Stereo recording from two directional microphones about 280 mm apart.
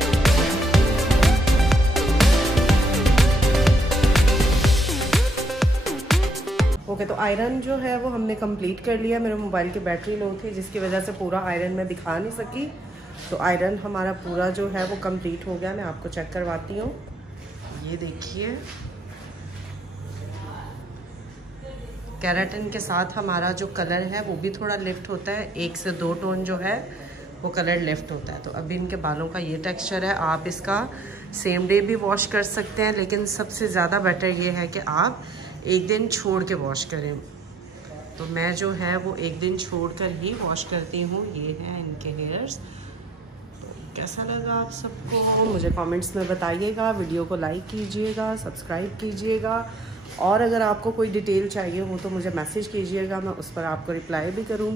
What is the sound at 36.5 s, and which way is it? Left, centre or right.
Speech, centre.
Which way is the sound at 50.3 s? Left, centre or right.
Centre.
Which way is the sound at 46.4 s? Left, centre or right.
Centre.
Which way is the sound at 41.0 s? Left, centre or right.
Right.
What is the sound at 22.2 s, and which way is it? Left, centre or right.
A woman's voice, centre.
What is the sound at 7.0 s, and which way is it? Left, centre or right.
A woman's voice, centre.